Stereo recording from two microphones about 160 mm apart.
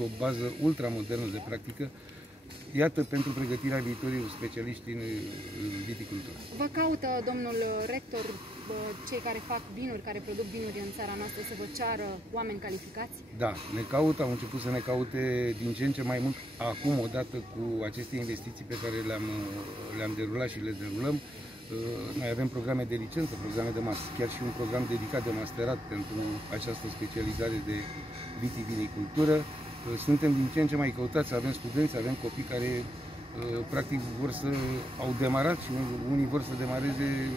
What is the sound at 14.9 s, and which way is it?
Speech, 10° right (ahead or behind).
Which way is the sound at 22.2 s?
10° right (ahead or behind).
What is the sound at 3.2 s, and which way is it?
Speech, 35° right (ahead or behind).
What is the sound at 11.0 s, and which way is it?
Speech, 70° right (ahead or behind).